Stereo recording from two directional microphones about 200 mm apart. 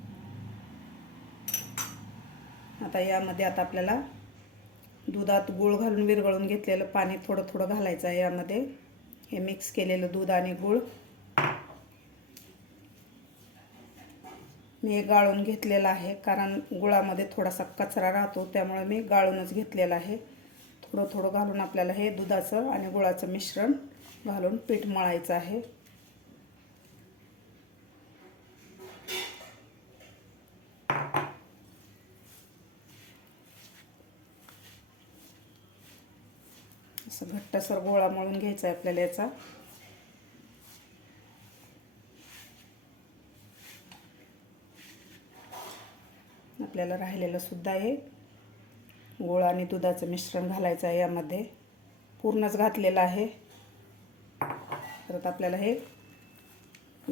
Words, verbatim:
आता यामध्ये आता आपल्याला दुधात गूळ घालून विरघळून घेतलेलं पाणी थोडं थोडं घालायचं आहे यामध्ये. हे मिक्स केलेलं दूध आणि गूळ मी गाळून घेतलेला आहे, कारण गुळामध्ये थोडासा कचरा राहतो त्यामुळे मी गाळूनच घेतलेला आहे. थोडं थोडं घालून आपल्याला हे दुधाचं आणि गुळाचं मिश्रण घालून पीठ मळायचं आहे. असं घट्टसर गोळा मळून घ्यायचा आहे आपल्याला याचा. आपल्याला राहिलेलं सुद्धा हे गोळ आणि दुधाचं मिश्रण घालायचं आहे यामध्ये. पूर्णच घातलेलं आहे. परत आपल्याला हे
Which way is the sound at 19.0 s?
50° left (ahead or behind).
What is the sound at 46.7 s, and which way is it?
Speech, 40° left (ahead or behind).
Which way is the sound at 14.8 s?
45° left (ahead or behind).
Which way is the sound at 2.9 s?
45° left (ahead or behind).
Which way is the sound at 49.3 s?
35° left (ahead or behind).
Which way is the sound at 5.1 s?
45° left (ahead or behind).